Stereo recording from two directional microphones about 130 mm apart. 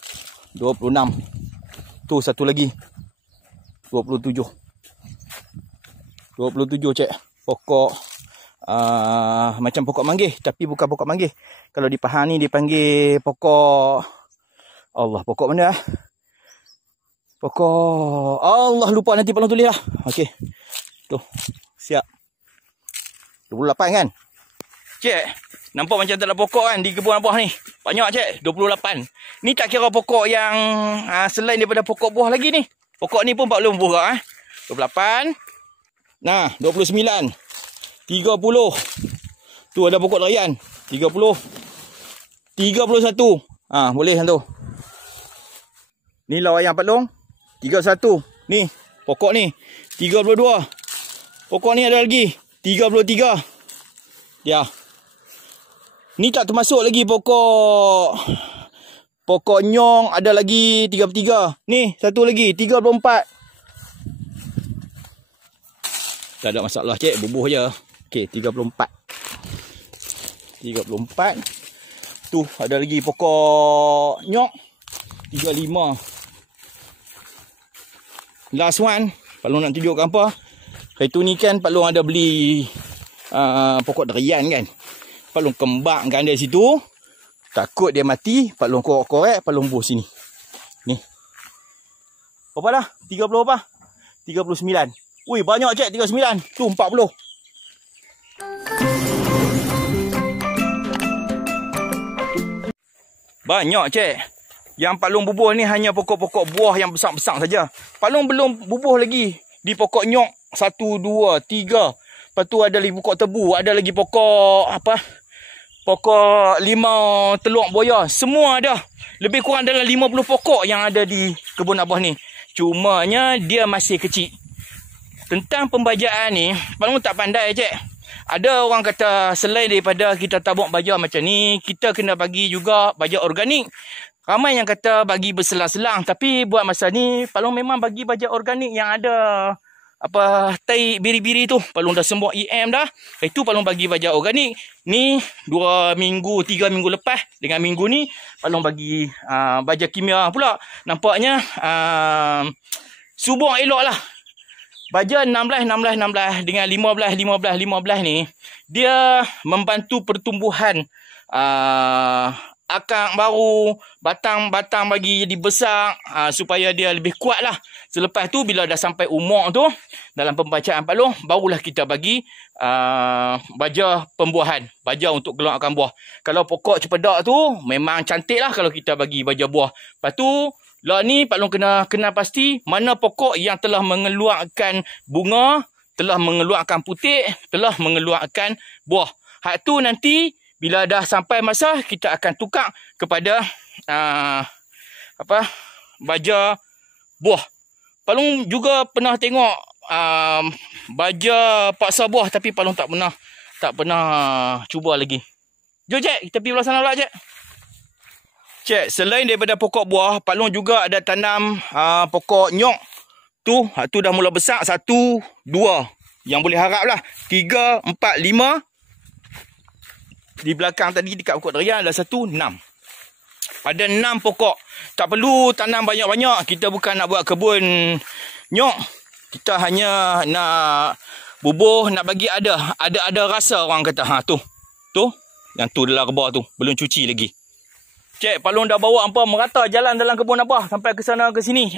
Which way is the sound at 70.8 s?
45° right (ahead or behind).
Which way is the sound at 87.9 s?
25° right (ahead or behind).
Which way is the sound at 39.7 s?
45° right (ahead or behind).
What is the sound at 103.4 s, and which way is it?
A man's voice, 15° left (ahead or behind).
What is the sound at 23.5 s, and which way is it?
Speech, 30° right (ahead or behind).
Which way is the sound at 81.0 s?
40° right (ahead or behind).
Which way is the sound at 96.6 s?
20° right (ahead or behind).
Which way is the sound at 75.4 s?
60° right (ahead or behind).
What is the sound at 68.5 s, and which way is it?
Speech, 30° right (ahead or behind).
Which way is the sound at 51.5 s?
55° right (ahead or behind).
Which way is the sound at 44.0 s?
30° right (ahead or behind).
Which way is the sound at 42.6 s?
45° right (ahead or behind).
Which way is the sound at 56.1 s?
45° right (ahead or behind).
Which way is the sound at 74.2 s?
45° right (ahead or behind).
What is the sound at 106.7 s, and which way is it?
A man's voice, 15° left (ahead or behind).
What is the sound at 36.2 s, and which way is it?
Speech, 50° right (ahead or behind).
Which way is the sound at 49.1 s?
50° right (ahead or behind).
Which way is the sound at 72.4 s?
25° right (ahead or behind).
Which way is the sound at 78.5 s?
70° right (ahead or behind).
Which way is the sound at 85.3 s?
60° right (ahead or behind).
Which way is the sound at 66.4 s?
55° right (ahead or behind).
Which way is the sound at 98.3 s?
Centre (ahead or behind).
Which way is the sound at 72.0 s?
20° right (ahead or behind).